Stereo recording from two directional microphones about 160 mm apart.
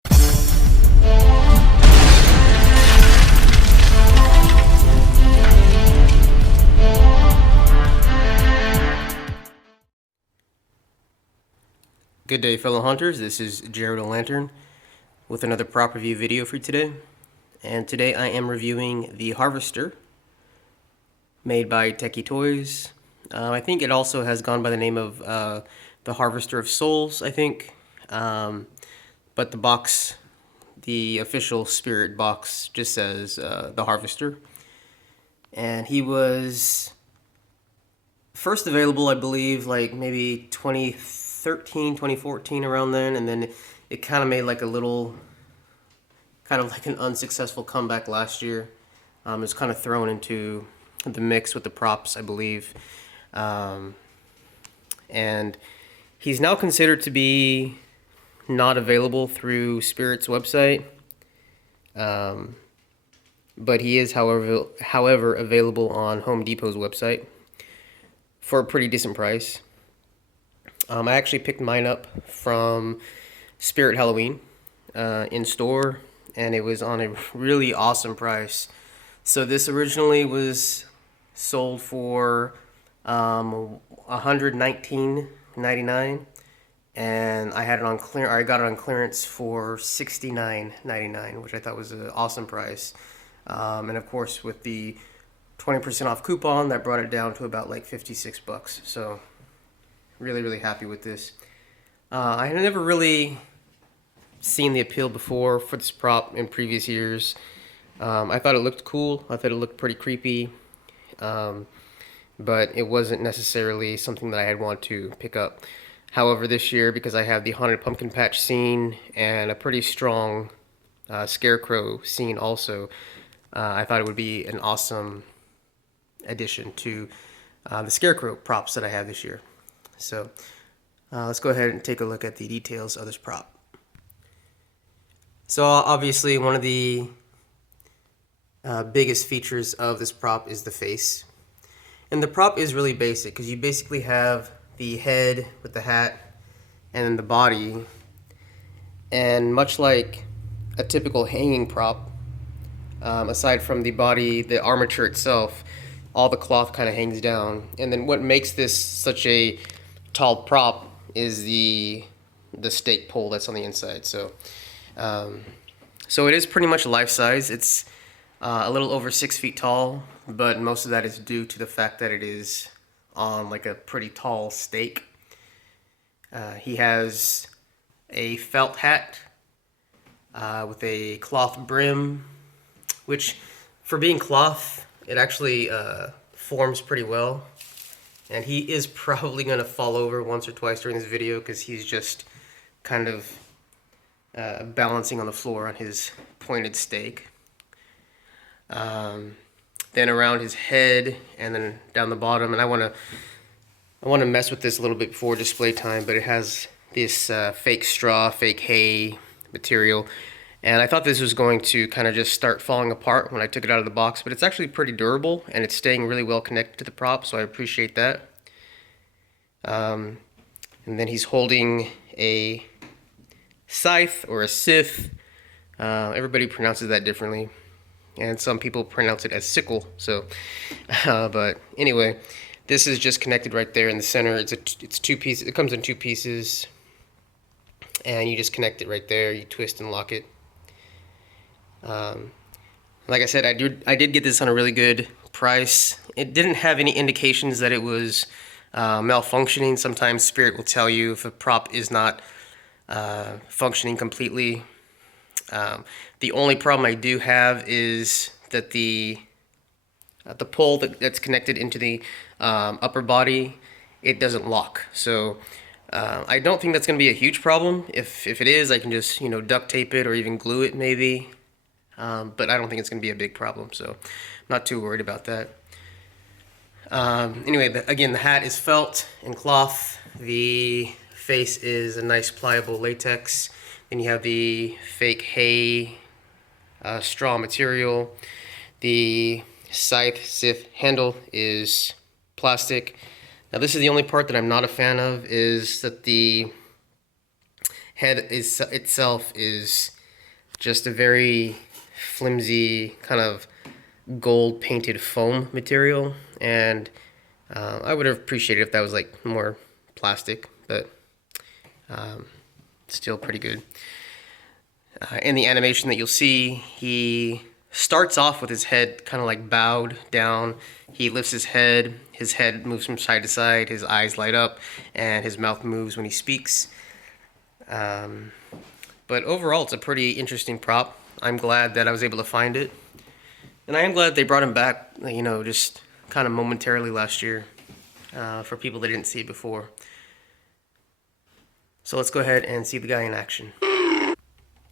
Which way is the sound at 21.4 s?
15° left (ahead or behind).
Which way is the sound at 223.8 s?
15° left (ahead or behind).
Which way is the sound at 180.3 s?
10° left (ahead or behind).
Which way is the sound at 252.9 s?
5° left (ahead or behind).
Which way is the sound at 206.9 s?
15° left (ahead or behind).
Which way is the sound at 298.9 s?
20° left (ahead or behind).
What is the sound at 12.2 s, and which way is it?
Speech, 15° left (ahead or behind).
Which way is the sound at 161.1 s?
20° left (ahead or behind).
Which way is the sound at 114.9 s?
25° left (ahead or behind).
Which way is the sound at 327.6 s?
15° left (ahead or behind).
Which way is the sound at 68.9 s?
20° left (ahead or behind).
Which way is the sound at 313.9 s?
10° left (ahead or behind).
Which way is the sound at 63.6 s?
30° left (ahead or behind).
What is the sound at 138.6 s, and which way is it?
Speech, 20° left (ahead or behind).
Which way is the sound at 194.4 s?
10° left (ahead or behind).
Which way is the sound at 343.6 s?
30° right (ahead or behind).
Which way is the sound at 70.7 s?
20° left (ahead or behind).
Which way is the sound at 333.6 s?
Centre (ahead or behind).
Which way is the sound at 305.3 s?
10° left (ahead or behind).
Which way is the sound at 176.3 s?
15° left (ahead or behind).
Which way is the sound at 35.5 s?
20° left (ahead or behind).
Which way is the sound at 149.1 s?
25° left (ahead or behind).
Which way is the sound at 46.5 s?
20° left (ahead or behind).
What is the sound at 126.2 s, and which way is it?
Speech, 20° left (ahead or behind).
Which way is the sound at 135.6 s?
15° left (ahead or behind).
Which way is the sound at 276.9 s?
10° left (ahead or behind).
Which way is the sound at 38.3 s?
15° left (ahead or behind).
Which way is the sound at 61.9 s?
30° left (ahead or behind).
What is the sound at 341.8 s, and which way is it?
Speech, 10° left (ahead or behind).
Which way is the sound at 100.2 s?
15° left (ahead or behind).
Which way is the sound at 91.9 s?
20° left (ahead or behind).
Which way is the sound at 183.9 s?
15° left (ahead or behind).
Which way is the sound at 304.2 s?
60° left (ahead or behind).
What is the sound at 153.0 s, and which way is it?
Speech, 20° left (ahead or behind).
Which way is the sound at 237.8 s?
10° left (ahead or behind).